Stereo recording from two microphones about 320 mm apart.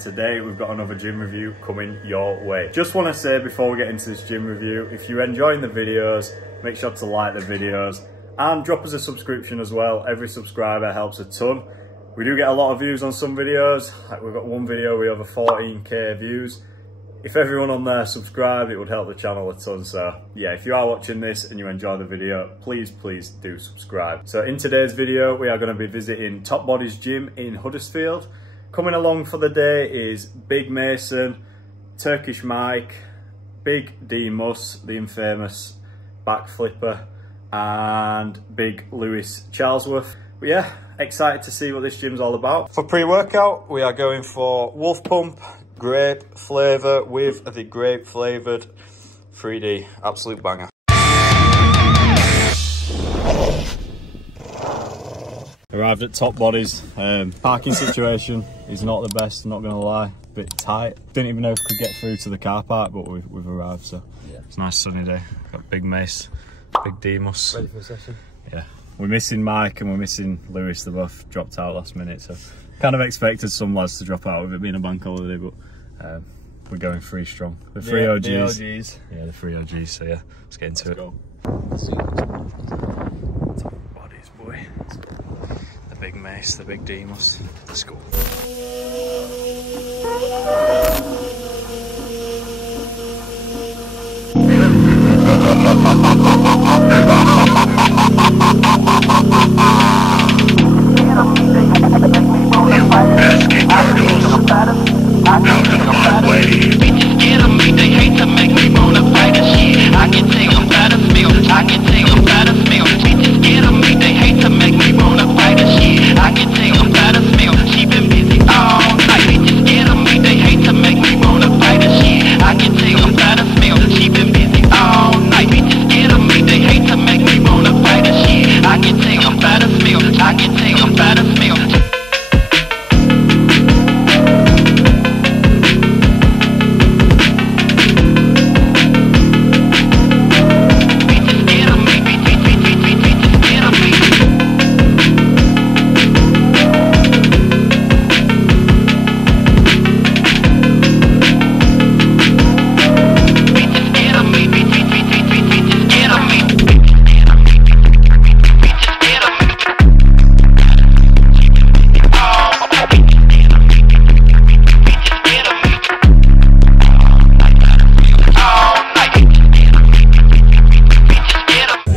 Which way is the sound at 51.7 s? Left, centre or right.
Centre.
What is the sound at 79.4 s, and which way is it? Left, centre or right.
Speech, right.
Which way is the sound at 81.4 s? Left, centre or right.
Centre.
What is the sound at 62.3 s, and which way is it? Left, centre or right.
Speech, centre.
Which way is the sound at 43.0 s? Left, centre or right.
Centre.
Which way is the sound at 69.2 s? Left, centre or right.
Centre.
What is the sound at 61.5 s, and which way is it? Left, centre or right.
Speech, centre.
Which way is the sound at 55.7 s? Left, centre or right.
Centre.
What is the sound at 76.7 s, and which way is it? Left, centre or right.
Speech, centre.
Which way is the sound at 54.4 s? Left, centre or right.
Centre.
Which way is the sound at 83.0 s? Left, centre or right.
Centre.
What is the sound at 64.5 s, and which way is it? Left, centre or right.
Speech, right.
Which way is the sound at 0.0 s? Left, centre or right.
Centre.